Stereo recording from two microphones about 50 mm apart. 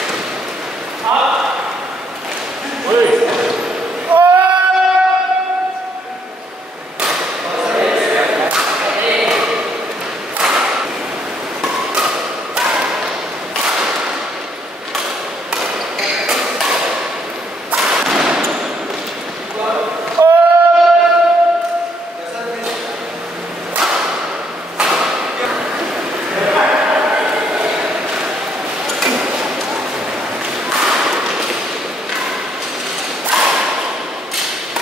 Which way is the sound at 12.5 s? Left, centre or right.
Centre.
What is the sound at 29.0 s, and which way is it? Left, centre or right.
Ping, centre.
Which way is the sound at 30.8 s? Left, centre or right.
Centre.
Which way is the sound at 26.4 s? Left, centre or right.
Centre.